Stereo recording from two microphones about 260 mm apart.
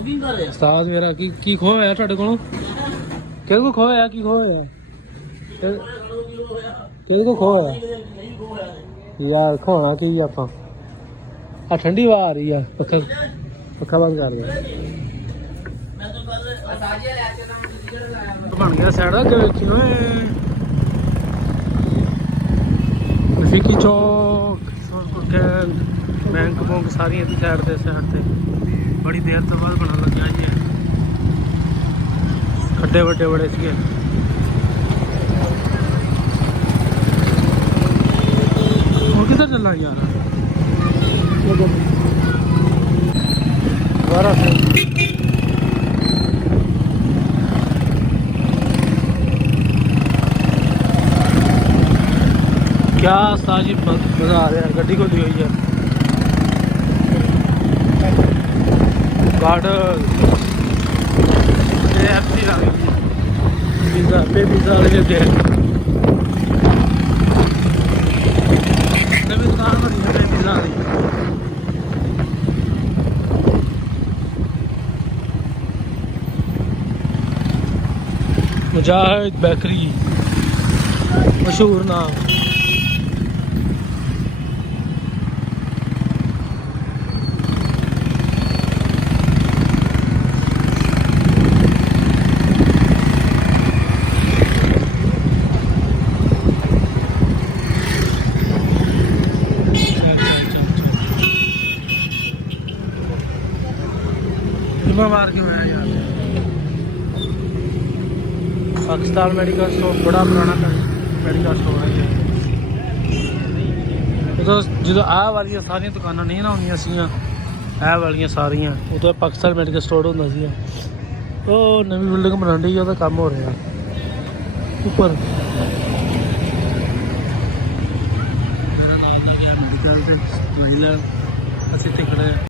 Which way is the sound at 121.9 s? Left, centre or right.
Centre.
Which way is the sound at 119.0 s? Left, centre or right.
Right.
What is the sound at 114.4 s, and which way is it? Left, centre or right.
Speech, centre.